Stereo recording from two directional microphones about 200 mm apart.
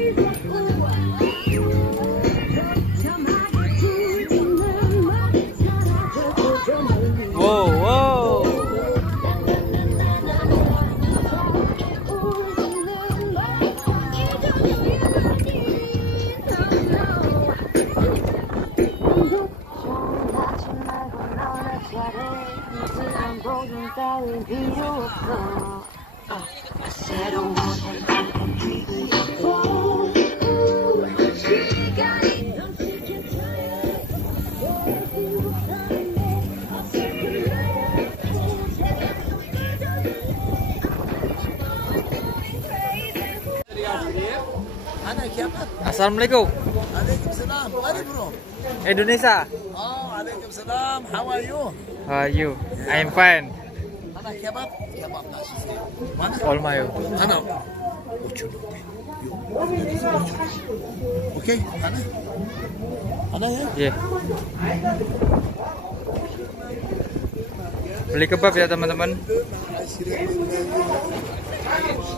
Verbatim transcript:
Assalamualaikum. Waalaikumsalam. Where are you from? Indonesia. Oh, Waalaikumsalam. How are you? How are you? Yeah. I'm fine. Mana kebab? Kebab nasi. Mana? All mayo. Mana? Okay, Mana? Mana ya? Yeah. Beli kebab ya teman-teman.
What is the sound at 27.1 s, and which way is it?
Music, centre (ahead or behind).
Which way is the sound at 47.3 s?
20° left (ahead or behind).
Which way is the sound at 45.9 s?
5° left (ahead or behind).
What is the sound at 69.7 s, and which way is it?
Speech, 45° right (ahead or behind).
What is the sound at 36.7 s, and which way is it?
Music, 45° right (ahead or behind).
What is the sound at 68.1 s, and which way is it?
Speech, 10° left (ahead or behind).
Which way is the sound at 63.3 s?
35° right (ahead or behind).